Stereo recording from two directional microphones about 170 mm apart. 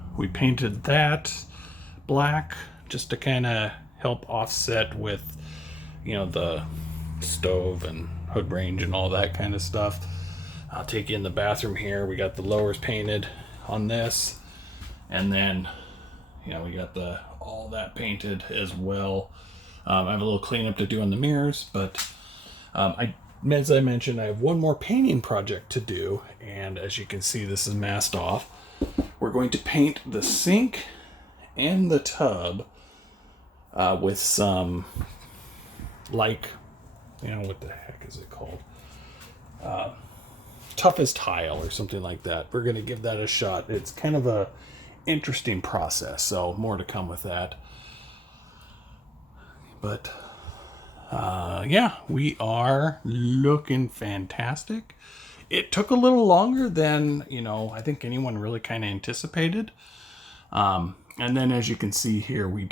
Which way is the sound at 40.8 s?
50° right (ahead or behind).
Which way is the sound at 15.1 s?
25° right (ahead or behind).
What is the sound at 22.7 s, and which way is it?
Speech, 25° right (ahead or behind).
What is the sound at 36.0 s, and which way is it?
Speech, 30° right (ahead or behind).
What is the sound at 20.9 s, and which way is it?
Speech, 30° right (ahead or behind).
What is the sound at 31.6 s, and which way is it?
Speech, 20° right (ahead or behind).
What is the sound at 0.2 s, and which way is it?
Speech, 10° left (ahead or behind).